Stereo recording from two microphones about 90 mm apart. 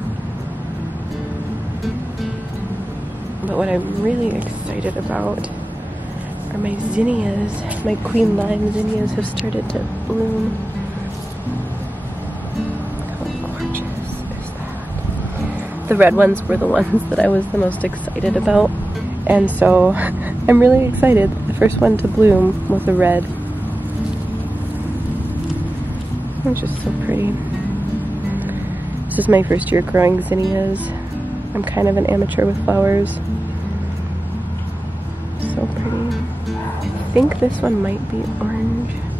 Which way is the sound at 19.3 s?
20° right (ahead or behind).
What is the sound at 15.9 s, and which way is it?
Speech, 25° right (ahead or behind).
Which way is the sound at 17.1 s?
15° left (ahead or behind).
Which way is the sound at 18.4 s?
10° right (ahead or behind).